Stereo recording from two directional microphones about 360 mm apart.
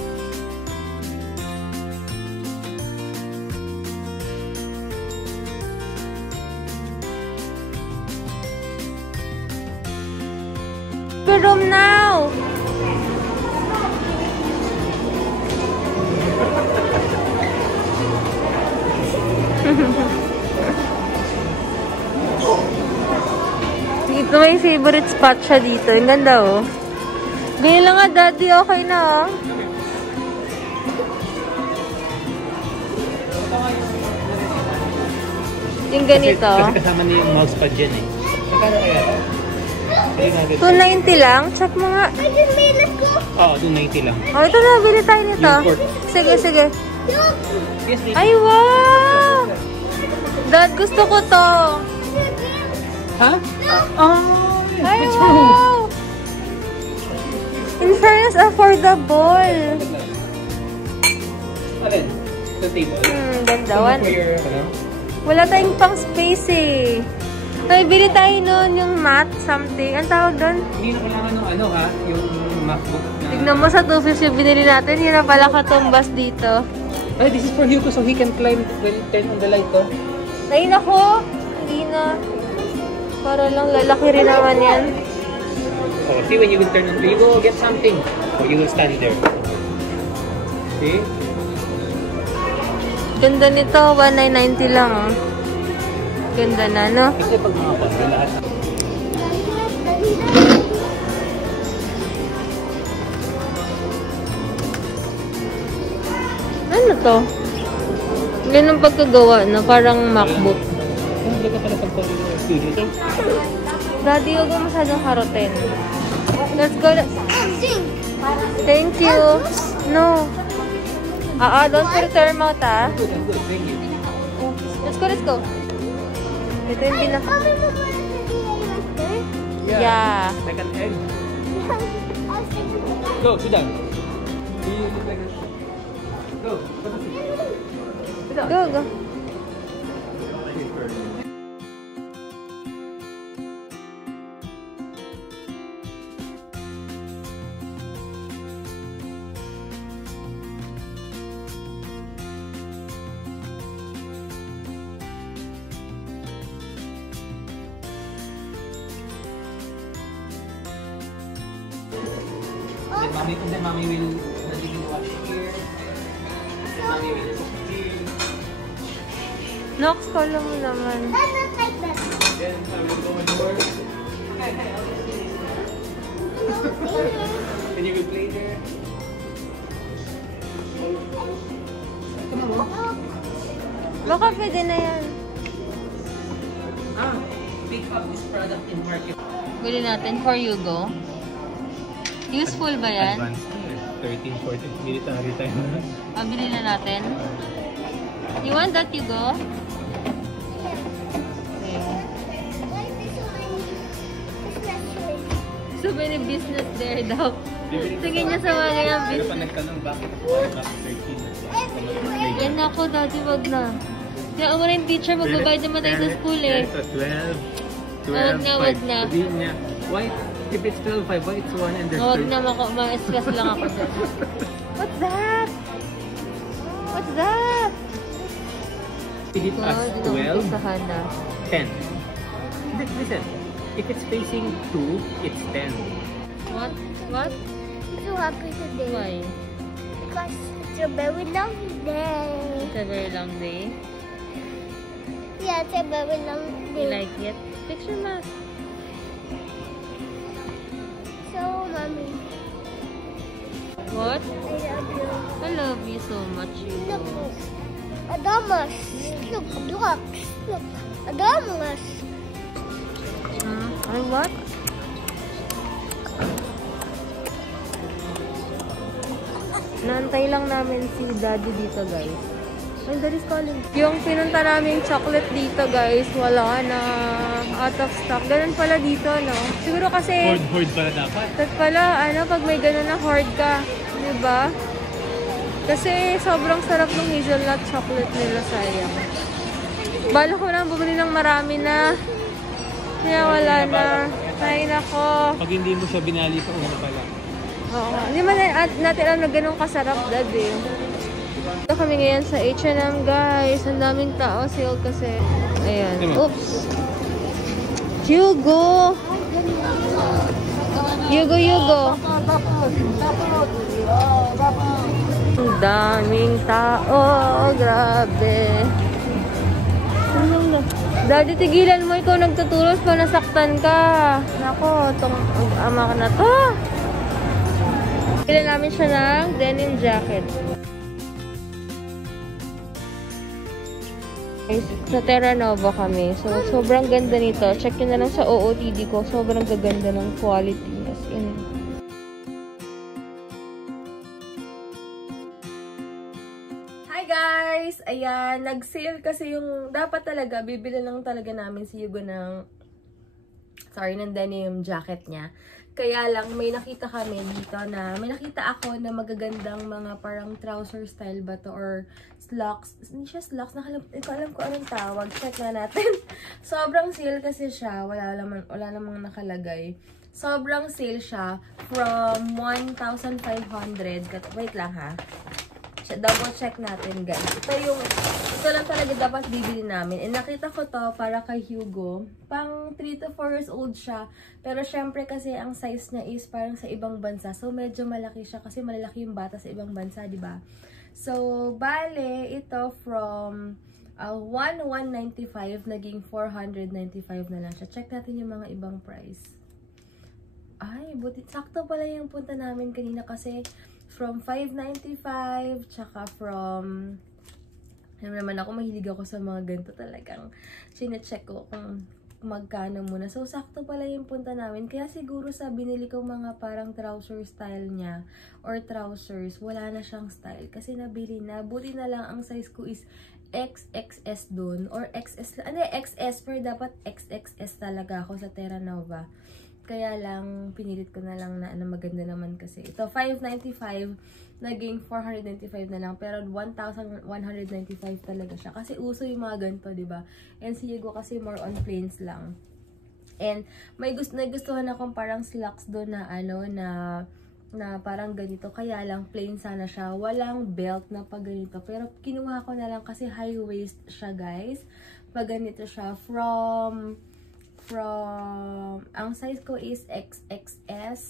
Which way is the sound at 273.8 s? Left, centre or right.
Centre.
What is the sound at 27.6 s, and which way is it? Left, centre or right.
Speech, centre.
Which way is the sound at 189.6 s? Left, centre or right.
Centre.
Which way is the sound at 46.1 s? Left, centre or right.
Centre.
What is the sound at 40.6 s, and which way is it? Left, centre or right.
Speech, centre.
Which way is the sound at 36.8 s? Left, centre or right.
Right.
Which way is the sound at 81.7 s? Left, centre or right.
Centre.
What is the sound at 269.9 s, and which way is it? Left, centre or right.
A woman's voice, centre.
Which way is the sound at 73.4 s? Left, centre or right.
Centre.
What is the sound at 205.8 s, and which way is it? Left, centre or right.
Speech, centre.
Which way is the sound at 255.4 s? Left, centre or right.
Centre.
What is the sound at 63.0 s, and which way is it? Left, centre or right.
Speech, centre.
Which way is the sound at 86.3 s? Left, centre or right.
Right.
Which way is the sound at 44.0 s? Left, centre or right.
Centre.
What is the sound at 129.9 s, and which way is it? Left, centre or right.
Speech, centre.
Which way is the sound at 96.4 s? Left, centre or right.
Centre.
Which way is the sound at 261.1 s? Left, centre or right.
Centre.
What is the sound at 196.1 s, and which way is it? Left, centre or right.
Speech, centre.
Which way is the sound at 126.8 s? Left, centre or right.
Centre.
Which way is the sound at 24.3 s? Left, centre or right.
Centre.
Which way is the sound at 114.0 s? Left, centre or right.
Centre.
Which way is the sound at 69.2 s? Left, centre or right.
Centre.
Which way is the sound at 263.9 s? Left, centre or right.
Centre.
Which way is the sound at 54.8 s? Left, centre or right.
Centre.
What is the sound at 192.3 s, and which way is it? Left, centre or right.
Speech, centre.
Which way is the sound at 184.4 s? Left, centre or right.
Centre.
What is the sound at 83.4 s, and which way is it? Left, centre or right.
A woman's voice, centre.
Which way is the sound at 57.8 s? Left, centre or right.
Centre.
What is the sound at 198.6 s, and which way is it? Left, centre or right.
Speech, centre.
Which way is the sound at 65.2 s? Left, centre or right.
Centre.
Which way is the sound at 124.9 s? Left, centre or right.
Centre.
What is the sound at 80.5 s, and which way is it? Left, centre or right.
A woman's voice, centre.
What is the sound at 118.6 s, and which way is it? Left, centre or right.
A child's voice, centre.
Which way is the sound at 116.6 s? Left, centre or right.
Centre.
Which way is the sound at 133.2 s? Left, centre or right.
Centre.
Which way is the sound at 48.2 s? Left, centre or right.
Centre.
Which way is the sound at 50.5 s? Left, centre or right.
Centre.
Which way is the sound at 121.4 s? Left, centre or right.
Centre.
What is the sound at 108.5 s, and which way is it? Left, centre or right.
Speech, centre.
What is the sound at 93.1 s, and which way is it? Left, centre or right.
A woman's voice, centre.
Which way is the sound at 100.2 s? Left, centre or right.
Centre.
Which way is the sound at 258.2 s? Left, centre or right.
Centre.